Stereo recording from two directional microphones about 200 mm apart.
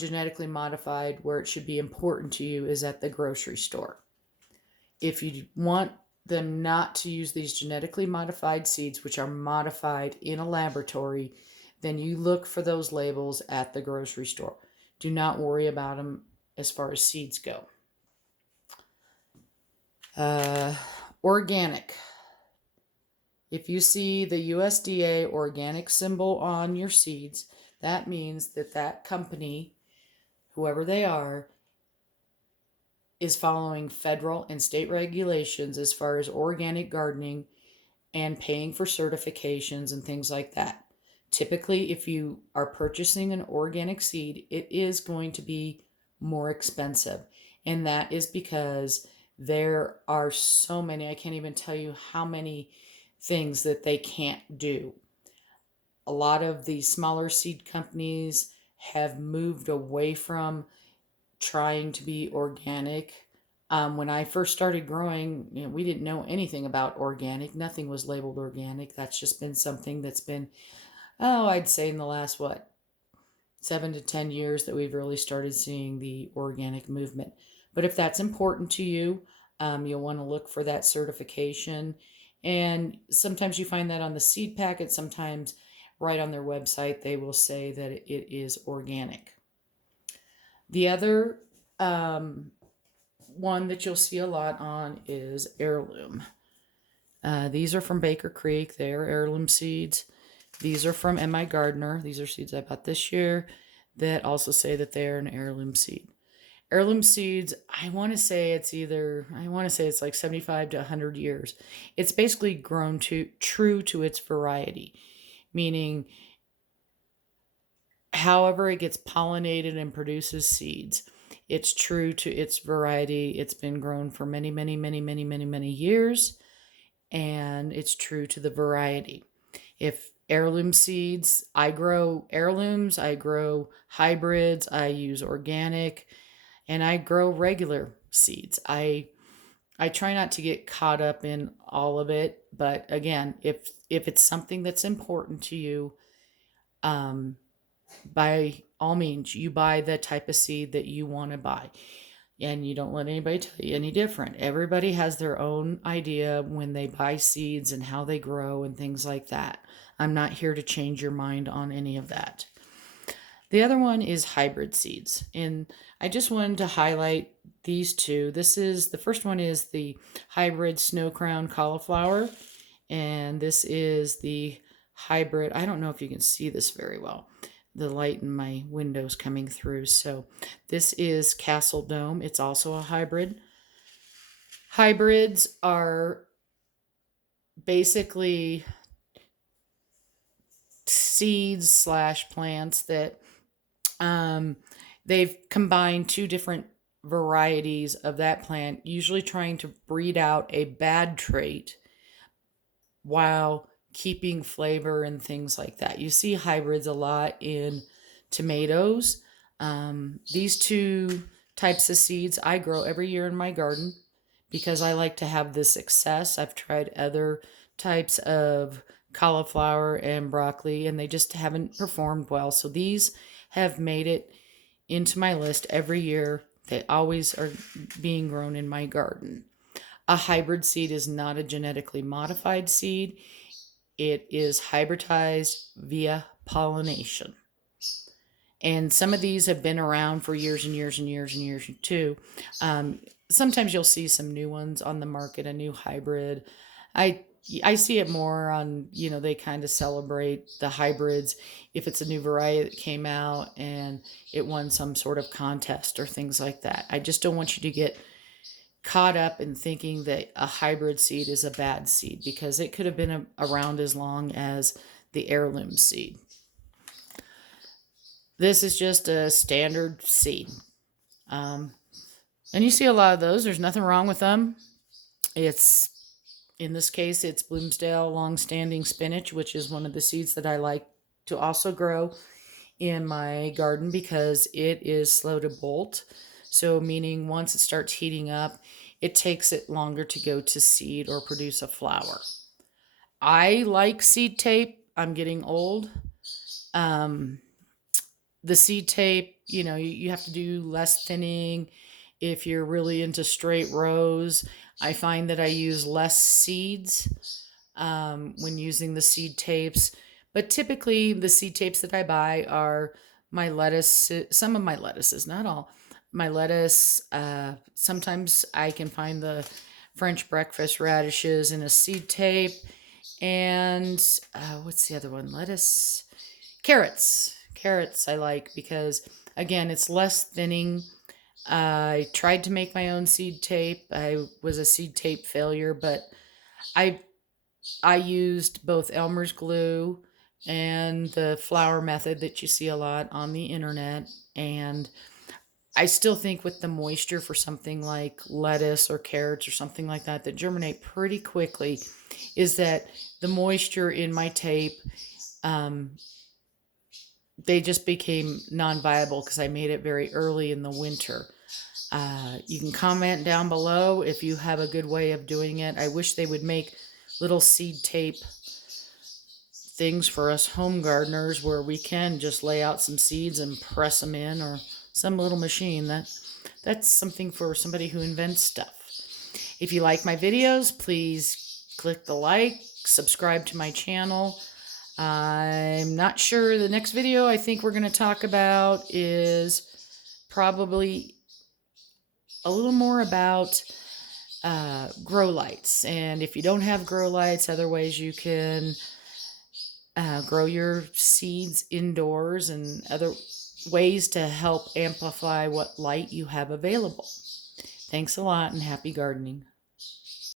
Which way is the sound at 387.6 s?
50° right (ahead or behind).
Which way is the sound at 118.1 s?
35° right (ahead or behind).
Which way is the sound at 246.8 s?
35° right (ahead or behind).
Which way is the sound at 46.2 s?
30° left (ahead or behind).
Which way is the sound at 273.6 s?
65° right (ahead or behind).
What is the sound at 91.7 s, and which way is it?
Speech, 20° left (ahead or behind).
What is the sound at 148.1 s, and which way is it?
Speech, 40° right (ahead or behind).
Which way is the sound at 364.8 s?
45° right (ahead or behind).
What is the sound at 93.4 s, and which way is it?
Speech, 25° right (ahead or behind).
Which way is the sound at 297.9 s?
45° right (ahead or behind).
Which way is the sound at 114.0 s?
35° right (ahead or behind).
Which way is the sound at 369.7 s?
40° right (ahead or behind).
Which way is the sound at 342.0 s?
40° right (ahead or behind).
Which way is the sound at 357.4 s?
40° right (ahead or behind).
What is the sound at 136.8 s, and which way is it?
Speech, 40° right (ahead or behind).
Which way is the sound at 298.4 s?
50° right (ahead or behind).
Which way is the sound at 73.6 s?
25° left (ahead or behind).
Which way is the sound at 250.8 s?
35° right (ahead or behind).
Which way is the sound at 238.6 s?
40° right (ahead or behind).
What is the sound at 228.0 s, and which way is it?
Speech, 40° right (ahead or behind).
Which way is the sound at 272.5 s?
55° right (ahead or behind).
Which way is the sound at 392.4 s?
45° right (ahead or behind).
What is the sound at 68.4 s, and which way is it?
Speech, 25° left (ahead or behind).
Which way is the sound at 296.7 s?
40° right (ahead or behind).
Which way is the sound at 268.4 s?
35° right (ahead or behind).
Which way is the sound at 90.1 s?
35° left (ahead or behind).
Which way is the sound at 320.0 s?
50° right (ahead or behind).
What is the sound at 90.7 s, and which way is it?
Speech, 30° left (ahead or behind).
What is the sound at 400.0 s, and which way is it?
Speech, 45° right (ahead or behind).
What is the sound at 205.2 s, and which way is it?
Speech, 35° right (ahead or behind).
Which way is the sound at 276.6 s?
40° right (ahead or behind).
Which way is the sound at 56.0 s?
30° left (ahead or behind).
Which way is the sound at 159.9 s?
40° right (ahead or behind).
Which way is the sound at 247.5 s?
35° right (ahead or behind).